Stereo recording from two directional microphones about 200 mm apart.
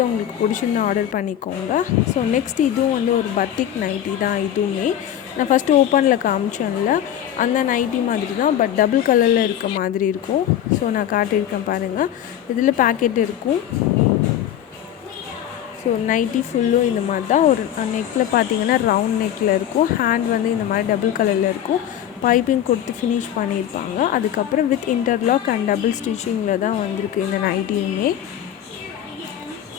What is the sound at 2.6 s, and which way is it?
A woman's voice, 40° left (ahead or behind).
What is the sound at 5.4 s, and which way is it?
A woman's voice, 40° left (ahead or behind).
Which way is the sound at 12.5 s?
40° left (ahead or behind).